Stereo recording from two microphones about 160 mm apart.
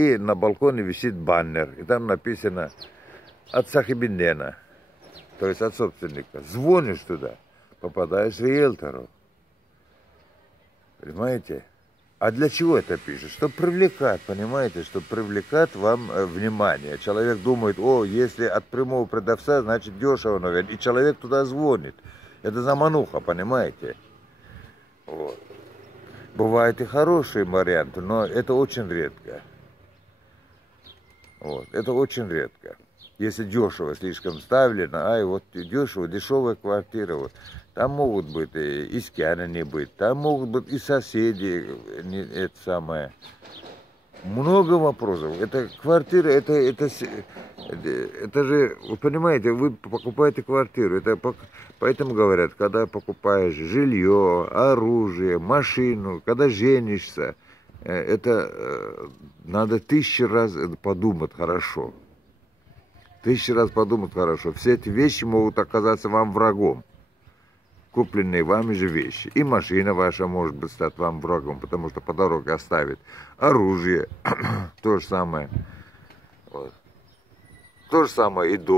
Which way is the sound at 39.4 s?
25° left (ahead or behind).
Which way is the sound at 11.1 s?
15° left (ahead or behind).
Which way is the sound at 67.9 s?
20° left (ahead or behind).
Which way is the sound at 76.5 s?
15° left (ahead or behind).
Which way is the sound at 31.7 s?
15° left (ahead or behind).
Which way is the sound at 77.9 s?
25° left (ahead or behind).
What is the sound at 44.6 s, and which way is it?
Speech, 20° left (ahead or behind).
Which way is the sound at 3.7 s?
10° left (ahead or behind).